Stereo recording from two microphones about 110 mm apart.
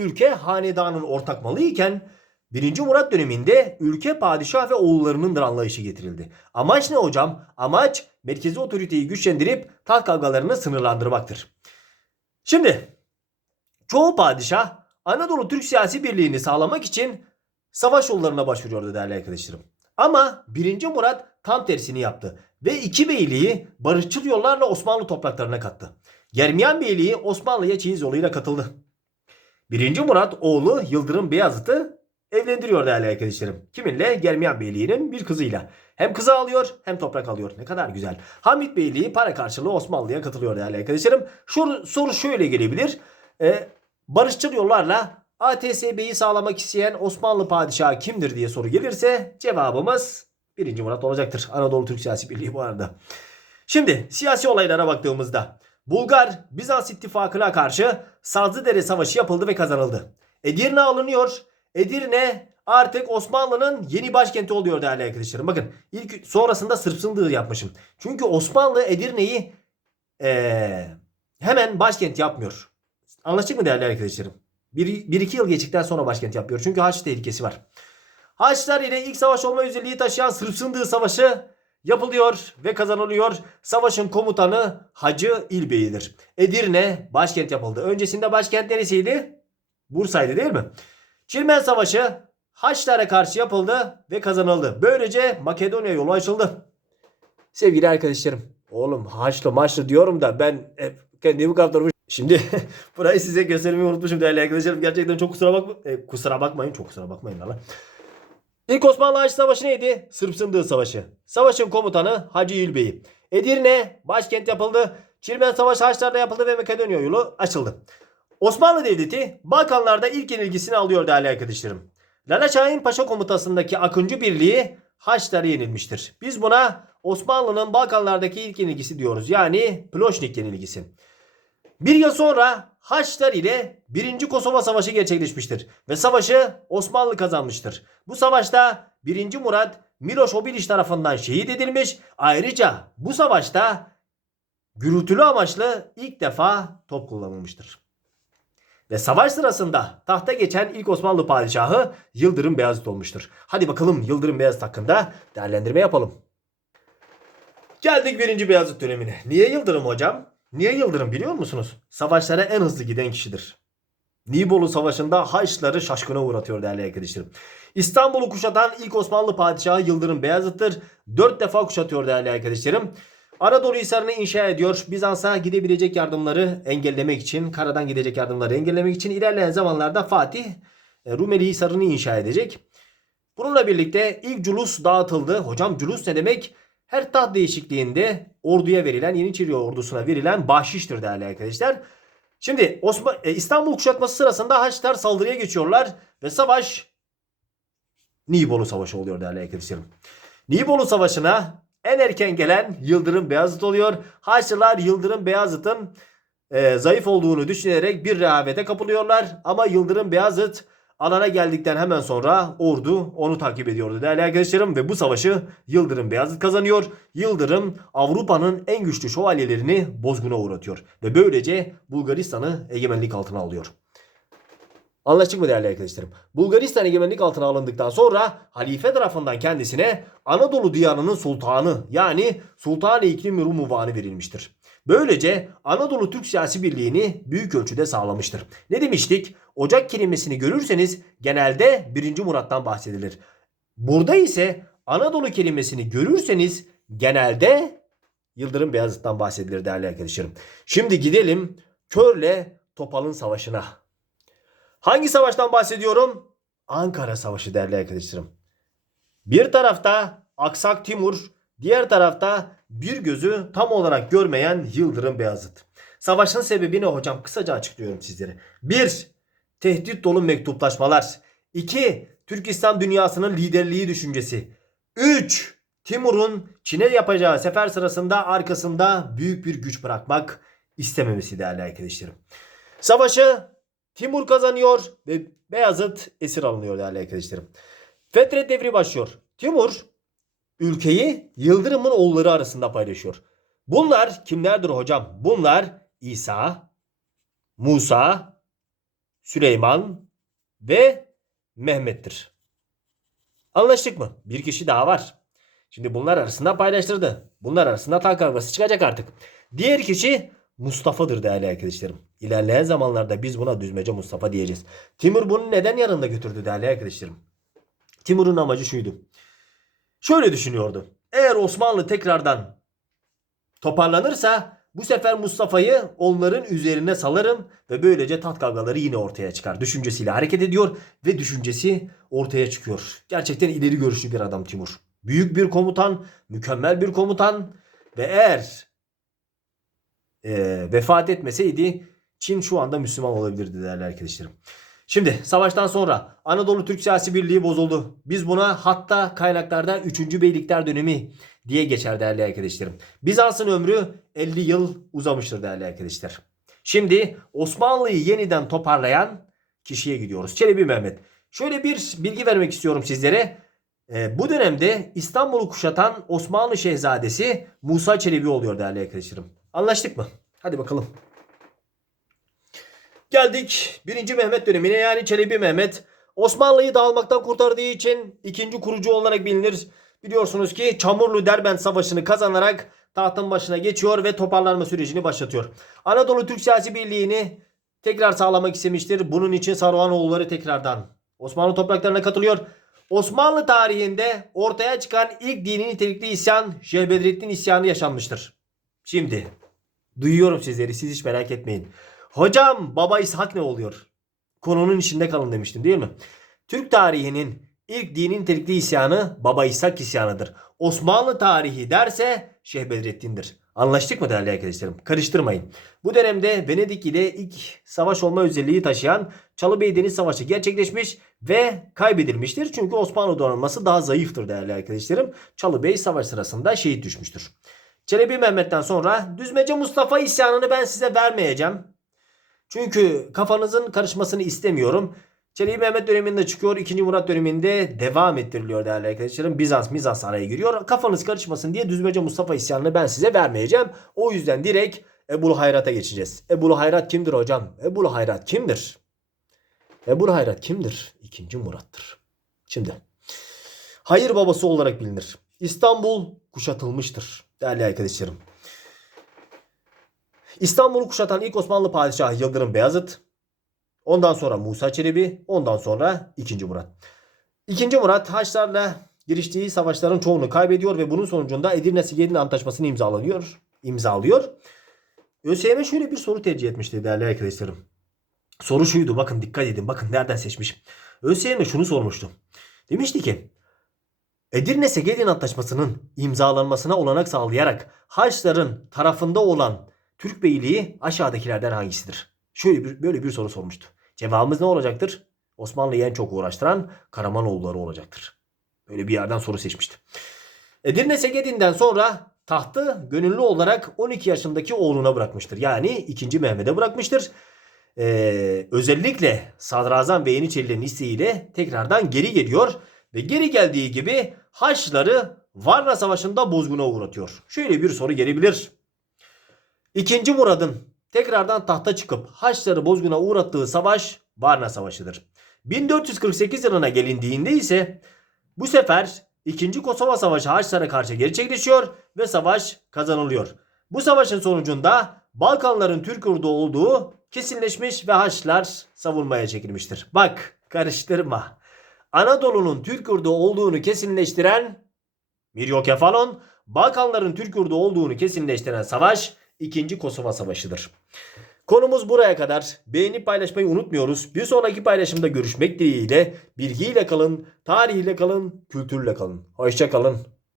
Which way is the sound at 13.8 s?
30° right (ahead or behind).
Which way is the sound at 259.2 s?
45° right (ahead or behind).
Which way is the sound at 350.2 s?
50° right (ahead or behind).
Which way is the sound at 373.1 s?
25° right (ahead or behind).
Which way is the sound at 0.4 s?
40° right (ahead or behind).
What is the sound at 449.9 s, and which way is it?
Speech, 40° right (ahead or behind).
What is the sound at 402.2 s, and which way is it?
Speech, 20° right (ahead or behind).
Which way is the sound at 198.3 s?
30° right (ahead or behind).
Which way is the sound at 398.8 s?
20° right (ahead or behind).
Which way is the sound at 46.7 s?
40° right (ahead or behind).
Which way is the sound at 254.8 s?
30° right (ahead or behind).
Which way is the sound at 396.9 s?
50° right (ahead or behind).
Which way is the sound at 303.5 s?
70° right (ahead or behind).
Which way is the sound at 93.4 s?
35° right (ahead or behind).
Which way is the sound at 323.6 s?
50° right (ahead or behind).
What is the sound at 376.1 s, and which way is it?
Speech, 35° right (ahead or behind).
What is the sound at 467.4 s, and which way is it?
Speech, 40° right (ahead or behind).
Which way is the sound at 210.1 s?
35° right (ahead or behind).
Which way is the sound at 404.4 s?
20° right (ahead or behind).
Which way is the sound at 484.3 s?
30° right (ahead or behind).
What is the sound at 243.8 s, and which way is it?
Speech, 45° right (ahead or behind).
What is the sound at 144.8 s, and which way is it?
Speech, 30° right (ahead or behind).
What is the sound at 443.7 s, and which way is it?
Speech, 25° right (ahead or behind).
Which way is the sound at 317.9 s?
35° right (ahead or behind).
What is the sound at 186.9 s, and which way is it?
Speech, 45° right (ahead or behind).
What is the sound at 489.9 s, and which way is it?
Speech, 20° right (ahead or behind).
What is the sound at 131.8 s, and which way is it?
A man's voice, 25° right (ahead or behind).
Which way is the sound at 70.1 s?
35° right (ahead or behind).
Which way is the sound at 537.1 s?
25° right (ahead or behind).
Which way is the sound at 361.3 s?
35° right (ahead or behind).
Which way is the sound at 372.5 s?
35° right (ahead or behind).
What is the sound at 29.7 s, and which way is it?
Speech, 15° right (ahead or behind).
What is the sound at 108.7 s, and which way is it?
Speech, 55° right (ahead or behind).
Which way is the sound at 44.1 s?
35° right (ahead or behind).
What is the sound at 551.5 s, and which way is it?
Speech, 30° right (ahead or behind).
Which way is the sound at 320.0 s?
30° right (ahead or behind).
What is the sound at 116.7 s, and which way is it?
A man's voice, 40° right (ahead or behind).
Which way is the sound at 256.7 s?
45° right (ahead or behind).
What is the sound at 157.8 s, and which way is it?
Speech, 25° right (ahead or behind).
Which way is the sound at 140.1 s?
30° right (ahead or behind).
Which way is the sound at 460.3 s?
30° right (ahead or behind).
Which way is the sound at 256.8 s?
45° right (ahead or behind).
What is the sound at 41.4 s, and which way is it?
Speech, 10° right (ahead or behind).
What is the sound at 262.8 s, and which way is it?
Speech, 20° right (ahead or behind).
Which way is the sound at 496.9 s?
20° right (ahead or behind).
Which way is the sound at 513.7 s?
40° right (ahead or behind).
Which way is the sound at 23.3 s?
35° right (ahead or behind).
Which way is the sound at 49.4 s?
10° right (ahead or behind).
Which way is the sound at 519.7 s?
35° right (ahead or behind).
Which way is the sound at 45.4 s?
40° right (ahead or behind).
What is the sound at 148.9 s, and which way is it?
Speech, 25° right (ahead or behind).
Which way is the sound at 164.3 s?
20° right (ahead or behind).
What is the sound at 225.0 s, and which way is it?
A man's voice, 35° right (ahead or behind).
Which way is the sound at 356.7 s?
15° right (ahead or behind).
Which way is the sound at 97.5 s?
35° right (ahead or behind).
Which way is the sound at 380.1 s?
25° right (ahead or behind).